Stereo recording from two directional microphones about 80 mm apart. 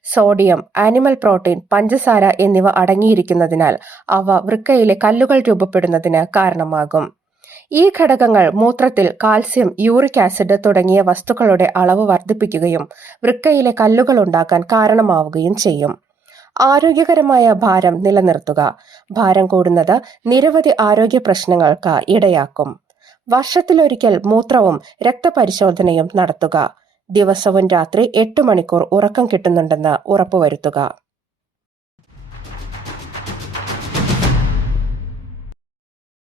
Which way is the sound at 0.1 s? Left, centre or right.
Right.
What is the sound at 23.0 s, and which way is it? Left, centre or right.
A woman's voice, right.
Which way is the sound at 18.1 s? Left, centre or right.
Right.